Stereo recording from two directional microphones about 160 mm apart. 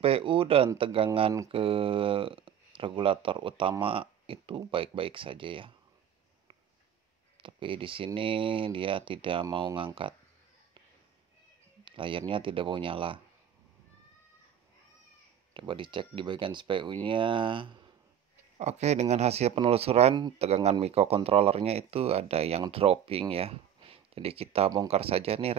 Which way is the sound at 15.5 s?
30° right (ahead or behind).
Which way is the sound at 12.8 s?
35° right (ahead or behind).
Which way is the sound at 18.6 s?
45° right (ahead or behind).